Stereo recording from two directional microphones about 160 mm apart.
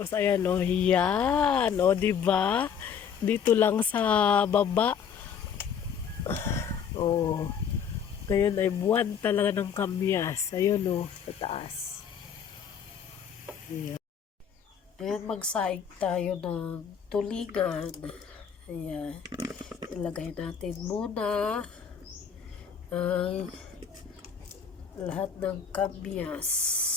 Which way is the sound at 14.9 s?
Centre (ahead or behind).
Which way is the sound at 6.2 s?
15° left (ahead or behind).